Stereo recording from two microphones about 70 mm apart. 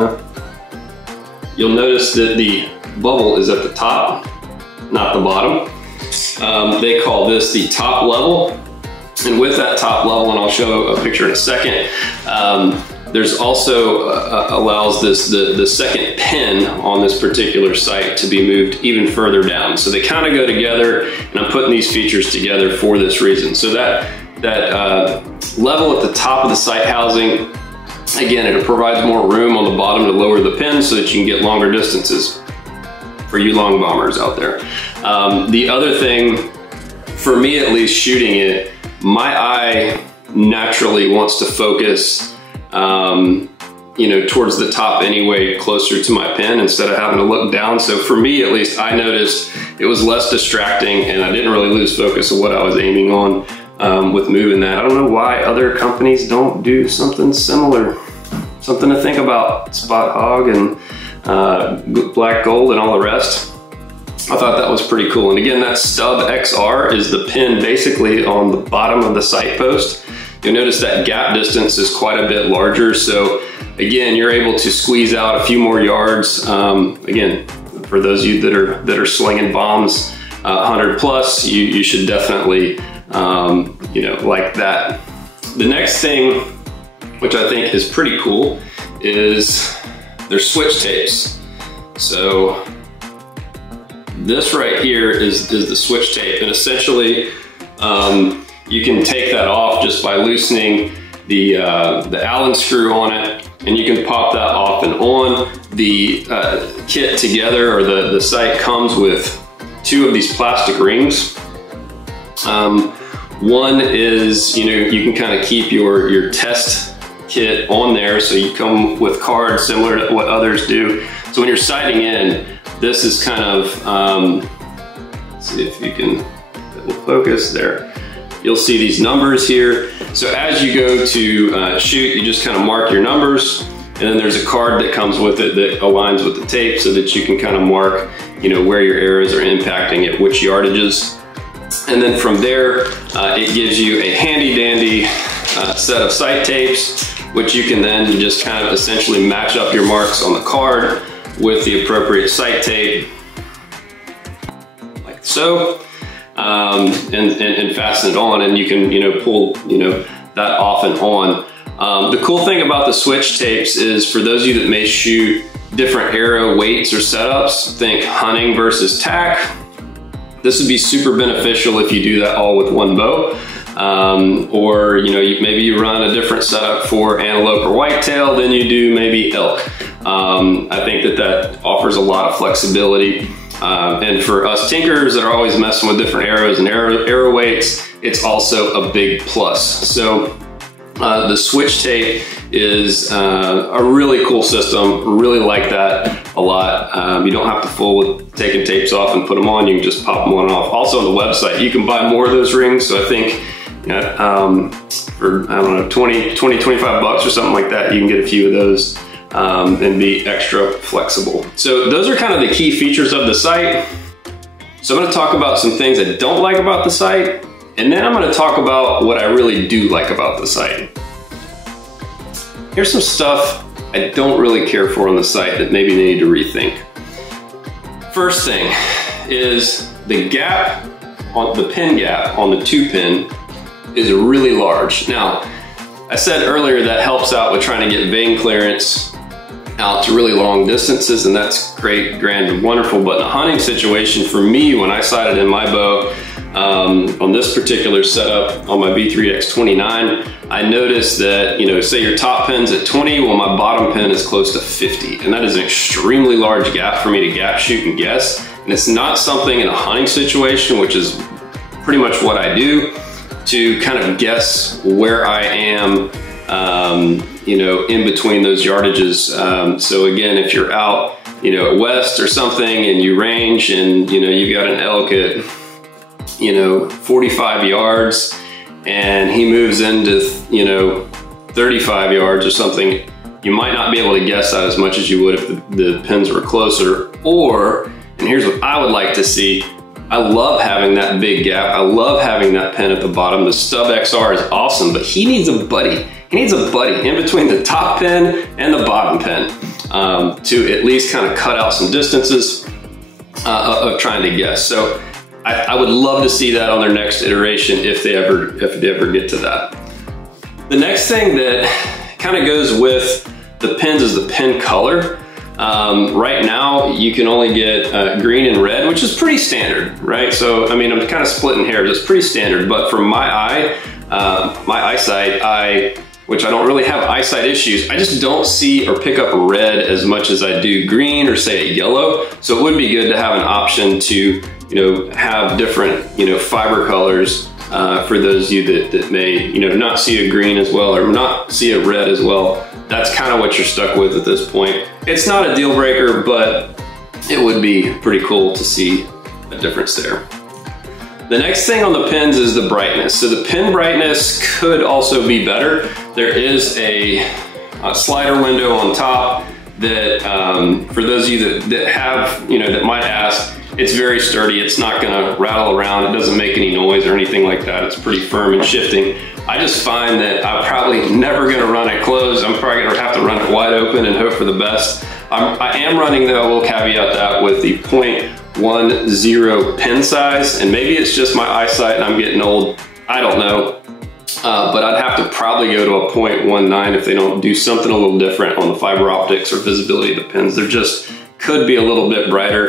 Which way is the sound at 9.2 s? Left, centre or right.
Centre.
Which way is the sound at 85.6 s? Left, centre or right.
Centre.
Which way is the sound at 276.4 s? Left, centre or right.
Centre.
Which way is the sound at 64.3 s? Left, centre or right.
Centre.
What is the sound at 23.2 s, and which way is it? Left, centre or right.
Speech, centre.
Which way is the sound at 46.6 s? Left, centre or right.
Centre.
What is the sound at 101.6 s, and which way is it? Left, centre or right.
Speech, centre.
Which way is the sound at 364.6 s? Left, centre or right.
Centre.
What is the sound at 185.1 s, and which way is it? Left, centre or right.
Speech, centre.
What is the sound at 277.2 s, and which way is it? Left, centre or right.
Speech, centre.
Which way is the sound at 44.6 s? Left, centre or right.
Centre.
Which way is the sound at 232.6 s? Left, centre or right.
Centre.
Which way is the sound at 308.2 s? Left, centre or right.
Centre.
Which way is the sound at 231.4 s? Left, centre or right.
Centre.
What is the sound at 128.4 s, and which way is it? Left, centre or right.
Speech, centre.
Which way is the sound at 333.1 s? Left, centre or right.
Centre.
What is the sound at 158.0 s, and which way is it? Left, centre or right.
Speech, centre.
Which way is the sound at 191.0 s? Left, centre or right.
Centre.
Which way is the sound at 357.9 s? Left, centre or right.
Centre.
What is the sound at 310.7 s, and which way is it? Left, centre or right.
A man's voice, centre.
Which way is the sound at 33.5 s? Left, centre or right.
Centre.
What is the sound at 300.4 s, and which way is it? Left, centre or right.
A man's voice, centre.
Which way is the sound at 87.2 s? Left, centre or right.
Centre.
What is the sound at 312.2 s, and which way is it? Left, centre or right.
A man's voice, centre.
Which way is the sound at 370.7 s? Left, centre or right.
Centre.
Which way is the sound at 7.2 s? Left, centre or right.
Centre.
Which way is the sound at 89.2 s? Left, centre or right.
Centre.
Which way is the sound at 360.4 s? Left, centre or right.
Centre.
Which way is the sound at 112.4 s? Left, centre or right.
Centre.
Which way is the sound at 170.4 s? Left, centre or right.
Centre.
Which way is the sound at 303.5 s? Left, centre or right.
Centre.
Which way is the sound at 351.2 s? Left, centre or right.
Centre.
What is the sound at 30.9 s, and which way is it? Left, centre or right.
Speech, centre.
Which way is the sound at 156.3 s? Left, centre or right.
Centre.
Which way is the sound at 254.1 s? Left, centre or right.
Centre.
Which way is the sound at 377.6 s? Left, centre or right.
Centre.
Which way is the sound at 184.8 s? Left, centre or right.
Centre.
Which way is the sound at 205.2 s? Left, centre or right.
Centre.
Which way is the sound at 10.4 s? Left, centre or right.
Centre.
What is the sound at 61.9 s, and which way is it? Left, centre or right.
Speech, centre.